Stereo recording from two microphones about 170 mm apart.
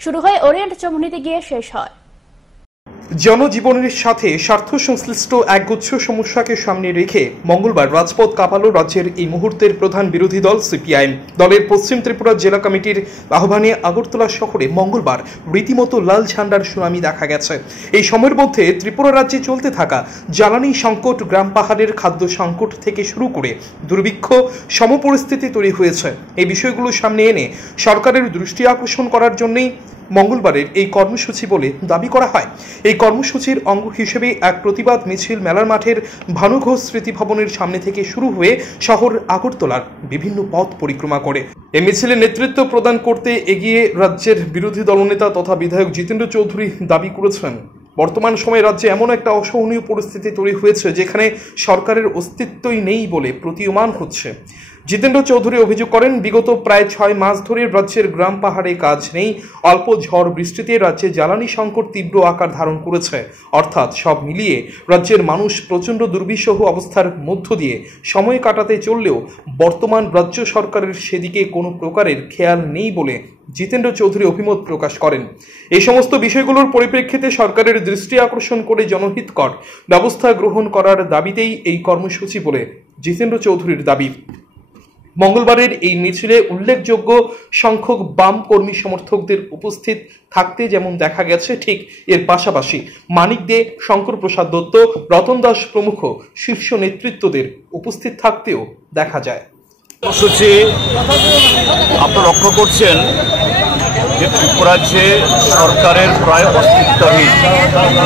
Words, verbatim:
শুরু হয় ওরিয়েন্ট চমুনিতে গিয়ে শেষ হয়। জনজীবনের সাথে স্বার্থ সংশ্লিষ্ট একগুচ্ছ সমস্যাকে সামনে রেখে মঙ্গলবার রাজপথ কাঁপালো রাজ্যের এই মুহূর্তের প্রধান বিরোধী দল সিপিআইএম। দলের পশ্চিম ত্রিপুরা জেলা কমিটির আহ্বানে আগরতলা শহরে মঙ্গলবার রীতিমতো লাল ঝান্ডার সুনামি দেখা গেছে। এই সময়ের মধ্যে ত্রিপুরা রাজ্যে চলতে থাকা জ্বালানি সংকট, গ্রাম পাহাড়ের খাদ্য সংকট থেকে শুরু করে দুর্ভিক্ষ সমপরিস্থিতি তৈরি হয়েছে। এই বিষয়গুলো সামনে এনে সরকারের দৃষ্টি আকর্ষণ করার জন্যই মঙ্গলবারের এই কর্মসূচি বলে দাবি করা হয়। এই কর্মসূচির অঙ্গ হিসেবে এক প্রতিবাদ মিছিল মেলার মাঠের ভানু ঘোষ স্মৃতি ভবনের সামনে থেকে শুরু হয়ে শহর আগরতলার বিভিন্ন পথ পরিক্রমা করে এই মিছিলে নেতৃত্ব প্রদান করতে এগিয়ে রাজ্যের বিরোধী দলনেতা তথা বিধায়ক জিতেন্দ্র চৌধুরী দাবি করেছেন, বর্তমান সময়ে রাজ্যে এমন একটা অসহনীয় পরিস্থিতি তৈরি হয়েছে যেখানে সরকারের অস্তিত্বই নেই বলে প্রতীয়মান হচ্ছে। জিতেন্দ্র চৌধুরী অভিযোগ করেন, বিগত প্রায় ছয় মাস ধরে রাজ্যের গ্রাম পাহাড়ে কাজ নেই। অল্প ঝড় বৃষ্টিতে রাজ্যে জ্বালানি সংকট তীব্র আকার ধারণ করেছে। অর্থাৎ সব মিলিয়ে রাজ্যের মানুষ প্রচণ্ড দুর্বিষহ অবস্থার মধ্য দিয়ে সময় কাটাতে চললেও বর্তমান রাজ্য সরকারের সেদিকে কোনো প্রকারের খেয়াল নেই বলে জিতেন্দ্র চৌধুরী অভিমত প্রকাশ করেন। এই সমস্ত বিষয়গুলোর পরিপ্রেক্ষিতে সরকারের দৃষ্টি আকর্ষণ করে জনহিতকর ব্যবস্থা গ্রহণ করার দাবিতেই এই কর্মসূচি বলে জিতেন্দ্র চৌধুরীর দাবি। মঙ্গলবারের এই মিছিলে উল্লেখযোগ্য সংখ্যক বাম কর্মী সমর্থকদের উপস্থিত থাকতে যেমন দেখা গেছে, ঠিক এর পাশাপাশি মানিক দে, শঙ্কর প্রসাদ দত্ত, রতন দাস প্রমুখ শীর্ষ নেতৃত্বদের উপস্থিত থাকতেও দেখা যায়। কর্মসূচি আপনারা লক্ষ্য করছেন যে ত্রিপুরা রাজ্যে সরকারের প্রায় অস্তিত্বহীন।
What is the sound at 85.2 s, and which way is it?
Speech, 10° right (ahead or behind).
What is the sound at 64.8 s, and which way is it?
Speech, 5° right (ahead or behind).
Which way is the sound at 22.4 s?
5° right (ahead or behind).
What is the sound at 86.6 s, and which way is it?
Speech, 10° right (ahead or behind).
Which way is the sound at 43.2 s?
Centre (ahead or behind).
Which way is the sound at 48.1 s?
5° right (ahead or behind).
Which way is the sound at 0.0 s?
Centre (ahead or behind).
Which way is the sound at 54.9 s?
10° right (ahead or behind).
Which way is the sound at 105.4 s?
5° right (ahead or behind).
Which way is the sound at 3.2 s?
5° right (ahead or behind).